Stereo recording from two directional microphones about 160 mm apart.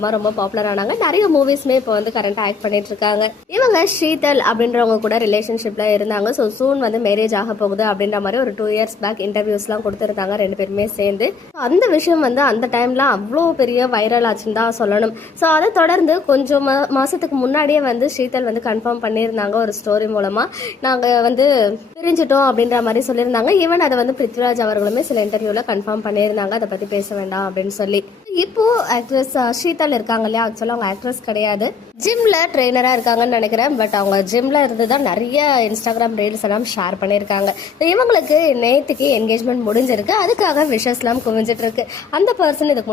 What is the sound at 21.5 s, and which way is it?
A woman's voice, 20° left (ahead or behind).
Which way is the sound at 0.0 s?
20° left (ahead or behind).